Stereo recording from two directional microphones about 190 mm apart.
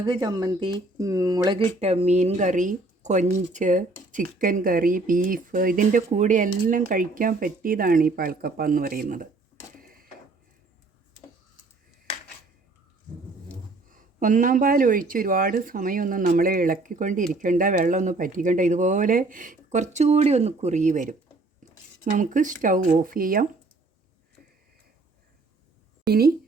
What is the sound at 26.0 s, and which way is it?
Speech, 55° right (ahead or behind).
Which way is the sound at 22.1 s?
40° right (ahead or behind).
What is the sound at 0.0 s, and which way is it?
Speech, 20° right (ahead or behind).